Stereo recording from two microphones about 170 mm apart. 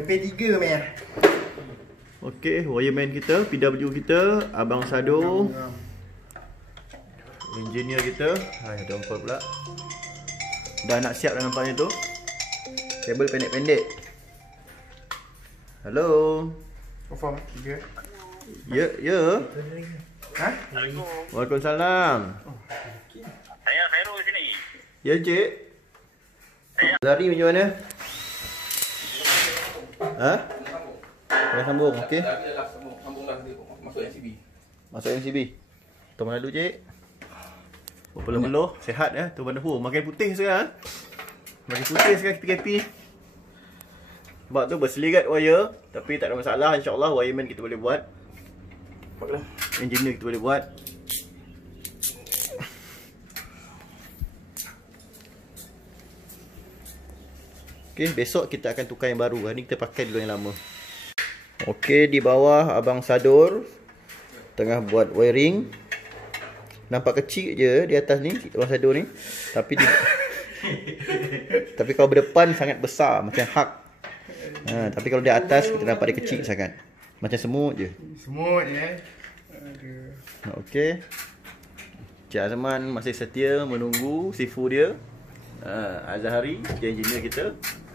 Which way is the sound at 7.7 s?
Centre (ahead or behind).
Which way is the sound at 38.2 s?
5° left (ahead or behind).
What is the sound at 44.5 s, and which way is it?
Speech, 10° left (ahead or behind).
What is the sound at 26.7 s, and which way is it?
Speech, 10° right (ahead or behind).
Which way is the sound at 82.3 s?
Centre (ahead or behind).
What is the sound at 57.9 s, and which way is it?
Speech, centre (ahead or behind).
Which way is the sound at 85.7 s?
10° left (ahead or behind).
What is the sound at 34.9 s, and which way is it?
Speech, 10° right (ahead or behind).